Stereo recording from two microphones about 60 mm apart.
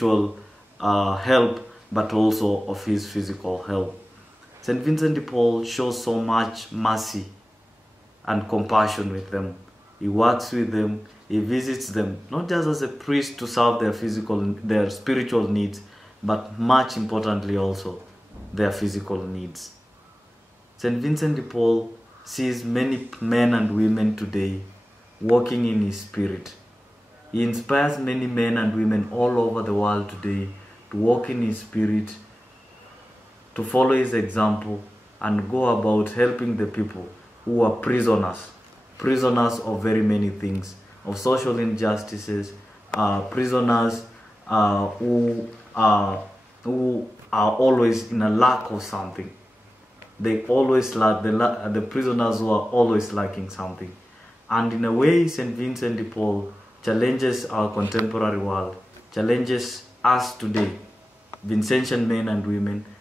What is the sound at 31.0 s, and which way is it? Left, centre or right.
Speech, left.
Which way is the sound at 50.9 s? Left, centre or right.
Centre.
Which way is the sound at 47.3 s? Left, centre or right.
Centre.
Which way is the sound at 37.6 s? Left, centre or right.
Left.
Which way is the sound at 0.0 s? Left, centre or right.
Centre.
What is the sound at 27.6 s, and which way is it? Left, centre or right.
Speech, centre.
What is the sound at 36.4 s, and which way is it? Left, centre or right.
Speech, centre.